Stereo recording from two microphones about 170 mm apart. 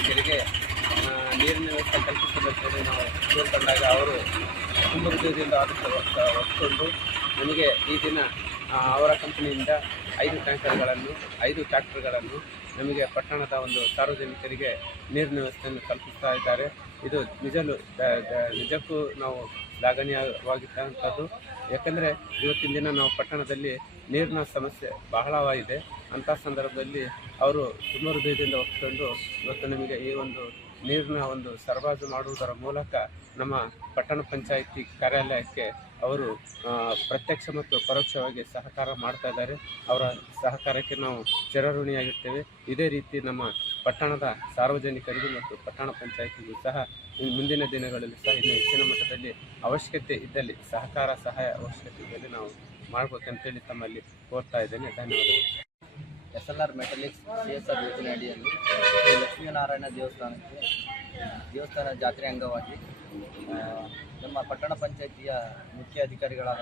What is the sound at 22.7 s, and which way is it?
A man's voice, 35° left (ahead or behind).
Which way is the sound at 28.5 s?
30° left (ahead or behind).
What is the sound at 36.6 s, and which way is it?
A man's voice, 30° left (ahead or behind).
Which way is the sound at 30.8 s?
40° left (ahead or behind).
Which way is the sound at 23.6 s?
45° left (ahead or behind).